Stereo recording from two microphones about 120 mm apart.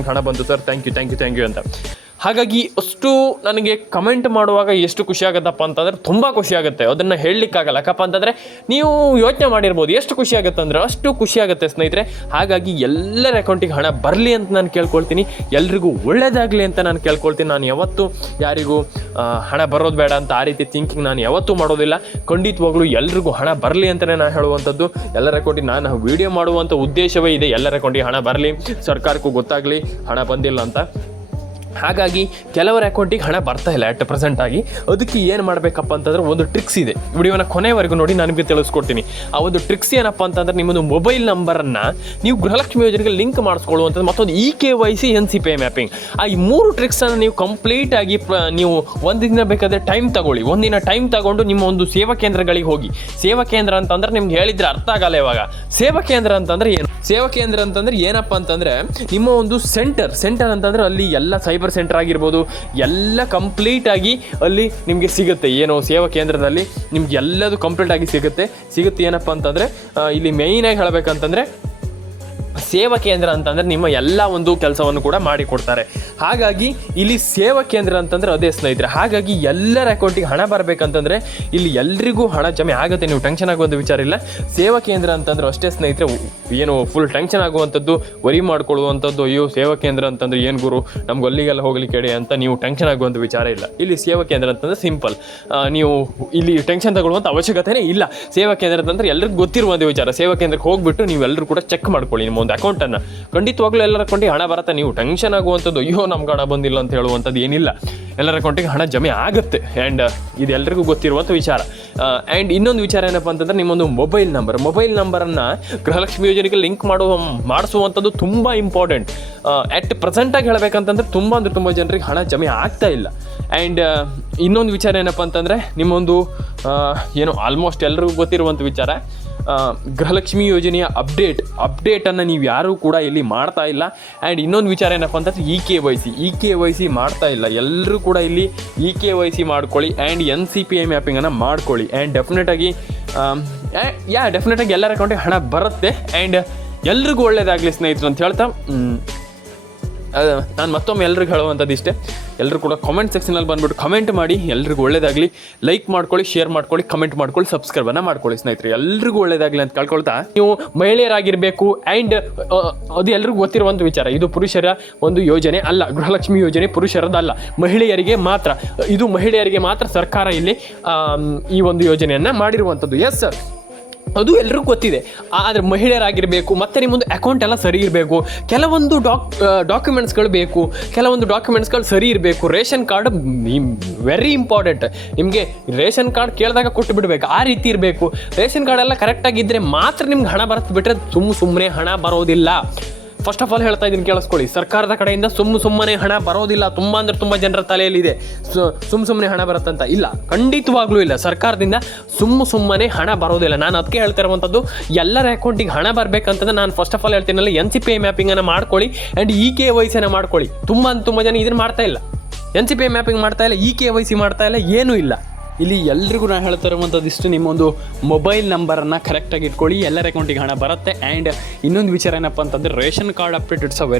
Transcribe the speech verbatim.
ಹಣ ಬಂತು sir, thank you thank you thank you ಅಂತ. ಹಾಗಾಗಿ ಅಷ್ಟು ನನಗೆ ಕಮೆಂಟ್ ಮಾಡುವಾಗ ಎಷ್ಟು ಖುಷಿ ಆಗುತ್ತಪ್ಪ ಅಂತಂದರೆ ತುಂಬ ಖುಷಿ ಆಗುತ್ತೆ, ಅದನ್ನು ಹೇಳಲಿಕ್ಕಾಗಲ್ಲ. ಯಾಕಪ್ಪ ಅಂತಂದರೆ ನೀವು ಯೋಚನೆ ಮಾಡಿರ್ಬೋದು ಎಷ್ಟು ಖುಷಿ ಆಗುತ್ತೆ ಅಂದರೆ ಅಷ್ಟು ಖುಷಿ ಆಗುತ್ತೆ ಸ್ನೇಹಿತರೆ. ಹಾಗಾಗಿ ಎಲ್ಲರ ಅಕೌಂಟಿಗೆ ಹಣ ಬರಲಿ ಅಂತ ನಾನು ಕೇಳ್ಕೊಳ್ತೀನಿ, ಎಲ್ರಿಗೂ ಒಳ್ಳೆಯದಾಗಲಿ ಅಂತ ನಾನು ಕೇಳ್ಕೊಳ್ತೀನಿ. ನಾನು ಯಾವತ್ತೂ ಯಾರಿಗೂ ಹಣ ಬರೋದು ಬೇಡ ಅಂತ ಆ ರೀತಿ ಥಿಂಕಿಂಗ್ ನಾನು ಯಾವತ್ತೂ ಮಾಡೋದಿಲ್ಲ. ಖಂಡಿತವಾಗ್ಲೂ ಎಲ್ರಿಗೂ ಹಣ ಬರಲಿ ಅಂತಲೇ ನಾನು ಹೇಳುವಂಥದ್ದು. ಎಲ್ಲರ ಅಕೌಂಟಿಗೆ ನಾನು ವೀಡಿಯೋ ಮಾಡುವಂಥ ಉದ್ದೇಶವೇ ಇದೆ, ಎಲ್ಲರ ಅಕೌಂಟಿಗೆ ಹಣ ಬರಲಿ, ಸರ್ಕಾರಕ್ಕೂ ಗೊತ್ತಾಗಲಿ ಹಣ ಬಂದಿಲ್ಲ ಅಂತ. ಹಾಗಾಗಿ ಕೆಲವರ ಅಕೌಂಟಿಗೆ ಹಣ ಬರ್ತಾ ಇಲ್ಲ ಅಟ್ ಪ್ರೆಸೆಂಟಾಗಿ. ಅದಕ್ಕೆ ಏನು ಮಾಡಬೇಕಪ್ಪ ಅಂತಂದರೆ ಒಂದು ಟ್ರಿಕ್ಸ್ ಇದೆ, ವಿಡಿಯೋನ ಕೊನೆವರೆಗೂ ನೋಡಿ ನನಗೆ ತಿಳಿಸ್ಕೊಡ್ತೀನಿ. ಆ ಒಂದು ಟ್ರಿಕ್ಸ್ ಏನಪ್ಪ ಅಂತಂದರೆ ನಿಮ್ಮದು ಮೊಬೈಲ್ ನಂಬರನ್ನು ನೀವು ಗೃಹಲಕ್ಷ್ಮಿ ಯೋಜನೆಗೆ ಲಿಂಕ್ ಮಾಡಿಸ್ಕೊಳ್ಳುವಂಥದ್ದು, ಮತ್ತೊಂದು E K Y C N C pay mapping. ಆ ಈ ಮೂರು ಟ್ರಿಕ್ಸನ್ನು ನೀವು ಕಂಪ್ಲೀಟಾಗಿ ನೀವು ಒಂದಿನ ಬೇಕಾದರೆ ಟೈಮ್ ತಗೊಳ್ಳಿ, ಒಂದಿನ ಟೈಮ್ ತಗೊಂಡು ನಿಮ್ಮ ಒಂದು ಸೇವಾ ಕೇಂದ್ರಗಳಿಗೆ ಹೋಗಿ. ಸೇವಾ ಕೇಂದ್ರ ಅಂತಂದರೆ ನಿಮ್ಗೆ ಹೇಳಿದರೆ ಅರ್ಥ ಆಗಲ್ಲ ಇವಾಗ. ಸೇವಾ ಕೇಂದ್ರ ಅಂತಂದರೆ ಏನು? ಸೇವಾ ಕೇಂದ್ರ ಅಂತಂದರೆ ಏನಪ್ಪ ಅಂತಂದರೆ ನಿಮ್ಮ ಒಂದು ಸೆಂಟರ್ ಸೆಂಟರ್ ಅಂತಂದರೆ ಅಲ್ಲಿ ಎಲ್ಲ ಸೈಬರ್ ಸೆಂಟರ್ ಆಗಿರ್ಬೋದು ಎಲ್ಲ ಕಂಪ್ಲೀಟಾಗಿ ಅಲ್ಲಿ ನಿಮಗೆ ಸಿಗುತ್ತೆ. ಏನು ಸೇವಾ ಕೇಂದ್ರದಲ್ಲಿ ನಿಮ್ಗೆ ಎಲ್ಲದು ಕಂಪ್ಲೀಟಾಗಿ ಸಿಗುತ್ತೆ ಸಿಗುತ್ತೆ ಏನಪ್ಪ ಅಂತಂದರೆ ಇಲ್ಲಿ ಮೇಯ್ನಾಗಿ ಹೇಳಬೇಕಂತಂದರೆ ಸೇವಾ ಕೇಂದ್ರ ಅಂತಂದರೆ ನಿಮ್ಮ ಎಲ್ಲ ಒಂದು ಕೆಲಸವನ್ನು ಕೂಡ ಮಾಡಿಕೊಡ್ತಾರೆ. ಹಾಗಾಗಿ ಇಲ್ಲಿ ಸೇವಾ ಕೇಂದ್ರ ಅಂತಂದರೆ ಅದೇ ಸ್ನೇಹಿತರೆ. ಹಾಗಾಗಿ ಎಲ್ಲರ ಅಕೌಂಟಿಗೆ ಹಣ ಬರಬೇಕಂತಂದರೆ ಇಲ್ಲಿ ಎಲ್ರಿಗೂ ಹಣ ಜಮೆ ಆಗುತ್ತೆ, ನೀವು ಟೆನ್ಷನ್ ಆಗುವಂಥ ವಿಚಾರ ಇಲ್ಲ. ಸೇವಾ ಕೇಂದ್ರ ಅಂತಂದ್ರೆ ಅಷ್ಟೇ ಸ್ನೇಹಿತರೆ, ಏನು ಫುಲ್ ಟೆನ್ಷನ್ ಆಗುವಂಥದ್ದು, ವರಿ ಮಾಡ್ಕೊಳ್ಳುವಂಥದ್ದು, ಅಯ್ಯೋ ಸೇವಾ ಕೇಂದ್ರ ಅಂತಂದರೆ ಏನು ಗುರು ನಮ್ಗೆ ಅಲ್ಲಿಗೆಲ್ಲ ಹೋಗ್ಲಿಕ್ಕೆ ಕಡೆ ಅಂತ ನೀವು ಟೆನ್ಷನ್ ಆಗುವಂಥ ವಿಚಾರ ಇಲ್ಲ. ಇಲ್ಲಿ ಸೇವಾ ಕೇಂದ್ರ ಅಂತಂದರೆ ಸಿಂಪಲ್, ನೀವು ಇಲ್ಲಿ ಟೆನ್ಷನ್ ತಗೊಳ್ಳುವಂಥ ಅವಶ್ಯಕತೆನೇ ಇಲ್ಲ. ಸೇವಾ ಕೇಂದ್ರ ಅಂತಂದರೆ ಎಲ್ಲರಿಗೂ ಗೊತ್ತಿರುವಂಥ ವಿಚಾರ. ಸೇವಾ ಕೇಂದ್ರಕ್ಕೆ ಹೋಗ್ಬಿಟ್ಟು ನೀವು ಎಲ್ಲರೂ ಕೂಡ ಚೆಕ್ ಮಾಡ್ಕೊಳ್ಳಿ ನಿಮ್ಮ ಒಂದು ಅಕೌಂಟನ್ನು. ಖಂಡಿತವಾಗ್ಲೂ ಎಲ್ಲರ ಅಕೌಂಟಿಗೆ ಹಣ ಬರುತ್ತೆ, ನೀವು ಟೆನ್ಷನ್ ಆಗುವಂಥದ್ದು ಅಯ್ಯೋ ನಮ್ಗೆ ಹಣ ಬಂದಿಲ್ಲ ಅಂತ ಹೇಳುವಂಥದ್ದು ಏನಿಲ್ಲ. ಎಲ್ಲರ ಅಕೌಂಟಿಗೆ ಹಣ ಜಮೆ ಆಗುತ್ತೆ ಆ್ಯಂಡ್ ಇದು ಎಲ್ಲರಿಗೂ ಗೊತ್ತಿರುವಂಥ ವಿಚಾರ. ಆ್ಯಂಡ್ ಇನ್ನೊಂದು ವಿಚಾರ ಏನಪ್ಪ ಅಂತಂದರೆ ನಿಮ್ಮೊಂದು ಮೊಬೈಲ್ ನಂಬರ್ ಮೊಬೈಲ್ ನಂಬರನ್ನು ಗೃಹಲಕ್ಷ್ಮಿ ಯೋಜನೆಗೆ ಲಿಂಕ್ ಮಾಡುವ ಮಾಡಿಸುವಂಥದ್ದು ತುಂಬ ಇಂಪಾರ್ಟೆಂಟ್. ಆ್ಯಟ್ ಪ್ರೆಸೆಂಟಾಗಿ ಹೇಳಬೇಕಂತಂದ್ರೆ ತುಂಬ ಅಂದರೆ ತುಂಬ ಜನರಿಗೆ ಹಣ ಜಮೆ ಆಗ್ತಾ ಇಲ್ಲ. ಆ್ಯಂಡ್ ಇನ್ನೊಂದು ವಿಚಾರ ಏನಪ್ಪ ಅಂತಂದರೆ ನಿಮ್ಮೊಂದು ಏನು ಆಲ್ಮೋಸ್ಟ್ ಎಲ್ಲರಿಗೂ ಗೊತ್ತಿರುವಂಥ ವಿಚಾರ, ಗೃಹಲಕ್ಷ್ಮಿ ಯೋಜನೆಯ ಅಪ್ಡೇಟ್ ಅಪ್ಡೇಟನ್ನು ನೀವು ಯಾರೂ ಕೂಡ ಇಲ್ಲಿ ಮಾಡ್ತಾ ಇಲ್ಲ. ಆ್ಯಂಡ್ ಇನ್ನೊಂದು ವಿಚಾರ ಏನಪ್ಪ ಅಂತಂದರೆ E K Y C E K Y C ಮಾಡ್ತಾ ಇಲ್ಲ. ಎಲ್ಲರೂ ಕೂಡ ಇಲ್ಲಿ ಇ ಕೆ ವೈ ಸಿ ಮಾಡ್ಕೊಳ್ಳಿ and N C P I ಮ್ಯಾಪಿಂಗನ್ನು ಮಾಡ್ಕೊಳ್ಳಿ. ಆ್ಯಂಡ್ ಡೆಫಿನೆಟಾಗಿ ಯಾ ಡೆಫಿನೆಟಾಗಿ ಎಲ್ಲರ ಅಕೌಂಟಿಗೆ ಹಣ ಬರುತ್ತೆ ಆ್ಯಂಡ್ ಎಲ್ರಿಗೂ ಒಳ್ಳೆಯದಾಗಲಿ ಸ್ನೇಹಿತರು ಅಂತ ಹೇಳ್ತಾ ನಾನು ಮತ್ತೊಮ್ಮೆ ಎಲ್ರಿಗೂ ಹೇಳುವಂಥದ್ದು ಇಷ್ಟೇ. ಎಲ್ಲರೂ ಕೂಡ ಕಾಮೆಂಟ್ ಸೆಕ್ಷನಲ್ಲಿ ಬಂದುಬಿಟ್ಟು ಕಮೆಂಟ್ ಮಾಡಿ, ಎಲ್ರಿಗೂ ಒಳ್ಳೆಯದಾಗಲಿ. ಲೈಕ್ ಮಾಡ್ಕೊಳ್ಳಿ, ಶೇರ್ ಮಾಡ್ಕೊಳ್ಳಿ, ಕಮೆಂಟ್ ಮಾಡ್ಕೊಳ್ಳಿ, ಸಬ್ಸ್ಕ್ರೈಬನ್ನು ಮಾಡ್ಕೊಳ್ಳಿ ಸ್ನೇಹಿತರೆ. ಎಲ್ರಿಗೂ ಒಳ್ಳೆಯದಾಗಲಿ ಅಂತ ಕೇಳ್ಕೊಳ್ತಾ, ನೀವು ಮಹಿಳೆಯರಾಗಿರಬೇಕು ಆ್ಯಂಡ್ ಅದು ಎಲ್ರಿಗೂ ಗೊತ್ತಿರುವಂಥ ವಿಚಾರ, ಇದು ಪುರುಷರ ಒಂದು ಯೋಜನೆ ಅಲ್ಲ. ಗೃಹಲಕ್ಷ್ಮಿ ಯೋಜನೆ ಪುರುಷರದಲ್ಲ, ಮಹಿಳೆಯರಿಗೆ ಮಾತ್ರ. ಇದು ಮಹಿಳೆಯರಿಗೆ ಮಾತ್ರ ಸರ್ಕಾರ ಇಲ್ಲಿ ಈ ಒಂದು ಯೋಜನೆಯನ್ನು ಮಾಡಿರುವಂಥದ್ದು. ಎಸ್, ಅದು ಎಲ್ರಿಗೂ ಗೊತ್ತಿದೆ. ಆದರೆ ಮಹಿಳೆಯರಾಗಿರಬೇಕು, ಮತ್ತು ನಿಮ್ಮೊಂದು ಅಕೌಂಟ್ ಎಲ್ಲ ಸರಿ ಇರಬೇಕು, ಕೆಲವೊಂದು ಡಾಕ್ ಡಾಕ್ಯುಮೆಂಟ್ಸ್ಗಳು ಬೇಕು, ಕೆಲವೊಂದು ಡಾಕ್ಯುಮೆಂಟ್ಸ್ಗಳು ಸರಿ ಇರಬೇಕು. Ration card very important. ನಿಮಗೆ ರೇಷನ್ ಕಾರ್ಡ್ ಕೇಳಿದಾಗ ಕೊಟ್ಟು ಬಿಡಬೇಕು, ಆ ರೀತಿ ಇರಬೇಕು. ರೇಷನ್ ಕಾರ್ಡ್ ಎಲ್ಲ ಕರೆಕ್ಟಾಗಿದ್ದರೆ ಮಾತ್ರ ನಿಮ್ಗೆ ಹಣ ಬರುತ್ತೆ, ಬಿಟ್ಟರೆ ಸುಮ್ಮ ಸುಮ್ಮನೆ ಹಣ ಬರೋದಿಲ್ಲ. ಫಸ್ಟ್ ಆಫ್ ಆಲ್ ಹೇಳ್ತಾ ಇದ್ದೀನಿ ಕೇಳಿಸ್ಕೊಳ್ಳಿ, ಸರ್ಕಾರದ ಕಡೆಯಿಂದ ಸುಮ್ಮ ಸುಮ್ಮನೆ ಹಣ ಬರೋದಿಲ್ಲ. ತುಂಬ ಅಂದರೆ ತುಂಬ ಜನರ ತಲೆಯಲ್ಲಿದೆ ಸುಮ್ಮ ಸುಮ್ಮನೆ ಹಣ ಬರುತ್ತಂತ. ಇಲ್ಲ, ಖಂಡಿತವಾಗ್ಲೂ ಇಲ್ಲ. ಸರ್ಕಾರದಿಂದ ಸುಮ್ಮ ಸುಮ್ಮನೆ ಹಣ ಬರೋದಿಲ್ಲ. ನಾನು ಅದಕ್ಕೆ ಹೇಳ್ತಾ ಇರುವಂಥದ್ದು, ಎಲ್ಲರ ಅಕೌಂಟಿಗೆ ಹಣ ಬರಬೇಕಂತಂದ್ರೆ ನಾನು first of all ಹೇಳ್ತೀನಲ್ಲ, N C P I ಮ್ಯಾಪಿಂಗನ್ನು ಮಾಡ್ಕೊಳ್ಳಿ ಆ್ಯಂಡ್ ಇ ಕೆ ವೈ ಸಿಯನ್ನು ಮಾಡ್ಕೊಳ್ಳಿ. ತುಂಬ ತುಂಬ ಜನ ಇದನ್ನು ಮಾಡ್ತಾ ಇಲ್ಲ, N C P I mapping ಮಾಡ್ತಾ ಇಲ್ಲ, ಇ ಕೆ ವೈ ಸಿ ಮಾಡ್ತಾ ಇಲ್ಲ, ಏನೂ ಇಲ್ಲ. ಇಲ್ಲಿ ಎಲ್ರಿಗೂ ನಾನು ಹೇಳ್ತಾ ಇರುವಂಥದ್ದು ಇಷ್ಟು, ನಿಮ್ಮೊಂದು ಮೊಬೈಲ್ ನಂಬರನ್ನು ಕರೆಕ್ಟಾಗಿ ಇಟ್ಕೊಳ್ಳಿ, ಎಲ್ಲರ ಅಕೌಂಟಿಗೆ ಹಣ ಬರುತ್ತೆ. ಆ್ಯಂಡ್ ಇನ್ನೊಂದು ವಿಚಾರ ಏನಪ್ಪ ಅಂತಂದರೆ ration card update it's a very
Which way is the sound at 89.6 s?
Centre (ahead or behind).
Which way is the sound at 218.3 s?
20° right (ahead or behind).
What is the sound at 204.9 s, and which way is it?
Speech, 10° left (ahead or behind).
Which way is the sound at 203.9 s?
15° left (ahead or behind).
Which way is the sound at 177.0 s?
5° right (ahead or behind).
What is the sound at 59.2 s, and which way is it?
Speech, 25° right (ahead or behind).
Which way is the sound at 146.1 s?
Centre (ahead or behind).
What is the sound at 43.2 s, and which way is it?
Speech, 20° left (ahead or behind).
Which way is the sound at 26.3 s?
5° right (ahead or behind).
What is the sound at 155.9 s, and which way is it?
Speech, 10° left (ahead or behind).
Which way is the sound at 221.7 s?
20° right (ahead or behind).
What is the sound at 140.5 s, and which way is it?
Speech, 20° right (ahead or behind).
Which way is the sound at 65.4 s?
5° left (ahead or behind).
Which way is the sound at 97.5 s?
25° right (ahead or behind).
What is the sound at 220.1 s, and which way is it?
Speech, 55° right (ahead or behind).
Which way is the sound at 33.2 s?
Centre (ahead or behind).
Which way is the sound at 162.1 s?
10° left (ahead or behind).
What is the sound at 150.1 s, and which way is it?
Speech, 10° right (ahead or behind).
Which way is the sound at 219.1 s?
45° right (ahead or behind).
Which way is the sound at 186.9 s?
25° left (ahead or behind).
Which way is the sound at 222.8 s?
65° right (ahead or behind).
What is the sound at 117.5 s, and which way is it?
Speech, centre (ahead or behind).